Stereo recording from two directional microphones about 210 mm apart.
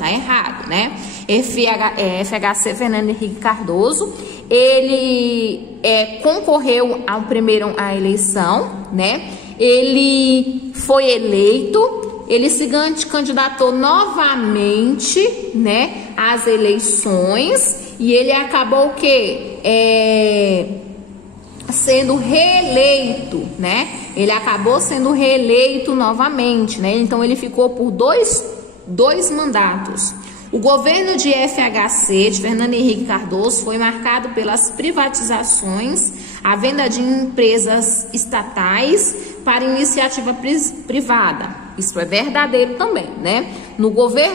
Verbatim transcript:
Tá errado, né? F H C Fernando Henrique Cardoso, ele é, concorreu ao primeiro à eleição, né? Ele foi eleito, ele se candidatou novamente, né, às eleições, e ele acabou o quê? É, sendo reeleito, né? Ele acabou sendo reeleito novamente, né? Então ele ficou por dois, dois mandatos. O governo de F H C, de Fernando Henrique Cardoso, foi marcado pelas privatizações, a venda de empresas estatais para iniciativa privada. Isso é verdadeiro também, né? No governo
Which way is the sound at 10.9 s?
5° left (ahead or behind).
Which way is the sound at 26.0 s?
30° left (ahead or behind).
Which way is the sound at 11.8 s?
25° left (ahead or behind).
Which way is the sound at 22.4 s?
30° left (ahead or behind).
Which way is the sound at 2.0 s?
5° right (ahead or behind).